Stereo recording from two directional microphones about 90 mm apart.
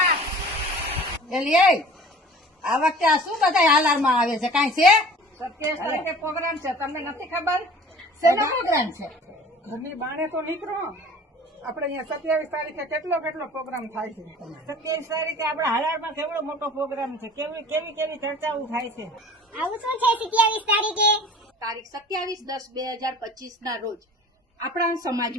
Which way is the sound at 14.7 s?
35° right (ahead or behind).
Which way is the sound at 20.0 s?
15° right (ahead or behind).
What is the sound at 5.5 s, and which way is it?
A woman's voice, 30° right (ahead or behind).